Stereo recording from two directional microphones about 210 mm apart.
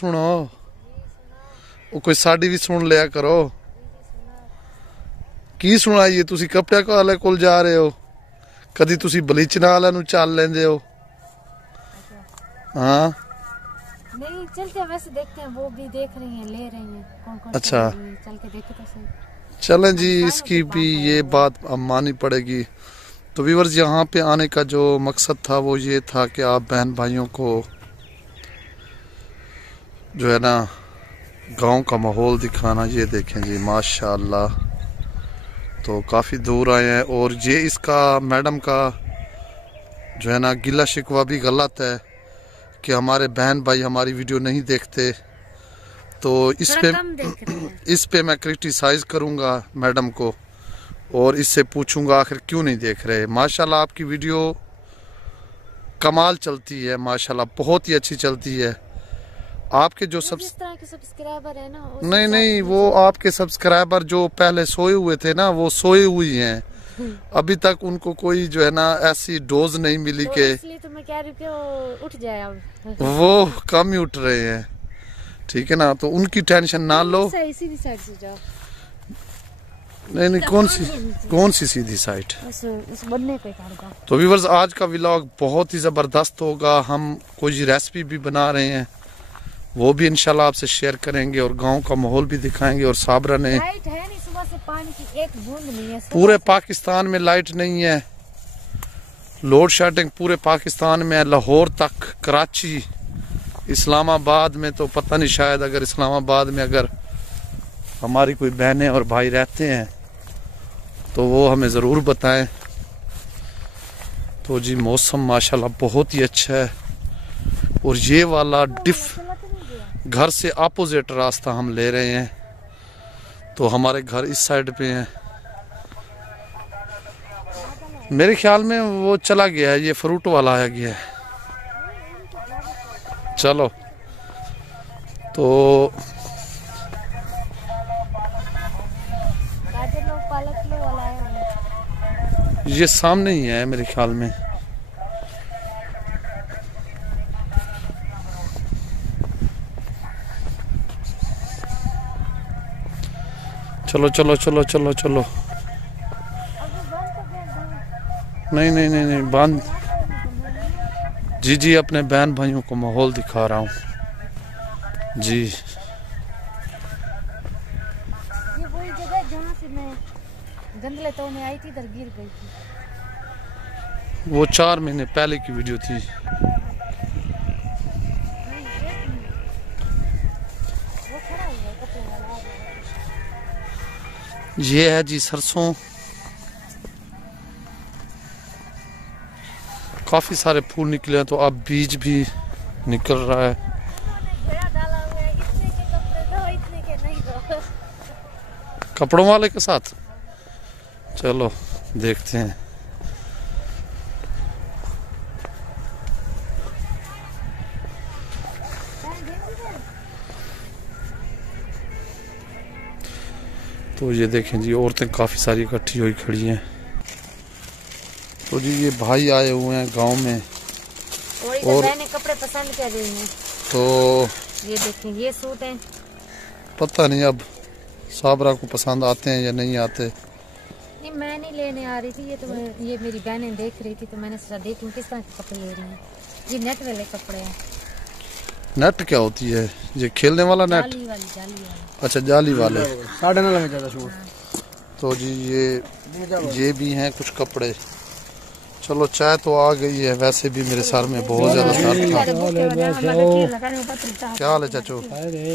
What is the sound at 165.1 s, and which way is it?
Speech, 5° right (ahead or behind).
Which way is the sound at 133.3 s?
Centre (ahead or behind).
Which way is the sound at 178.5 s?
30° right (ahead or behind).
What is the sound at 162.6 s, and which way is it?
Speech, centre (ahead or behind).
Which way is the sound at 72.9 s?
5° right (ahead or behind).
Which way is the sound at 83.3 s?
Centre (ahead or behind).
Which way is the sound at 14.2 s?
Centre (ahead or behind).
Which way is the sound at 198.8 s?
5° right (ahead or behind).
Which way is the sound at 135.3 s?
5° right (ahead or behind).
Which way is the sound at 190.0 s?
Centre (ahead or behind).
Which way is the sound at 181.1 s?
40° right (ahead or behind).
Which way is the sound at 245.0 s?
Centre (ahead or behind).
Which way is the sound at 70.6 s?
25° right (ahead or behind).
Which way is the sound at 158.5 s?
10° right (ahead or behind).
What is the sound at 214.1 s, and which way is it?
Speech, 5° right (ahead or behind).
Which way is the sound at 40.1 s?
Centre (ahead or behind).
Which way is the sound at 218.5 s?
10° left (ahead or behind).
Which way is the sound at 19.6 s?
Centre (ahead or behind).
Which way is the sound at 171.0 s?
40° right (ahead or behind).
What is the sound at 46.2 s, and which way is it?
Speech, centre (ahead or behind).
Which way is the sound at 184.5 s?
Centre (ahead or behind).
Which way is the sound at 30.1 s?
Centre (ahead or behind).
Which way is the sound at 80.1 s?
5° right (ahead or behind).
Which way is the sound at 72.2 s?
25° right (ahead or behind).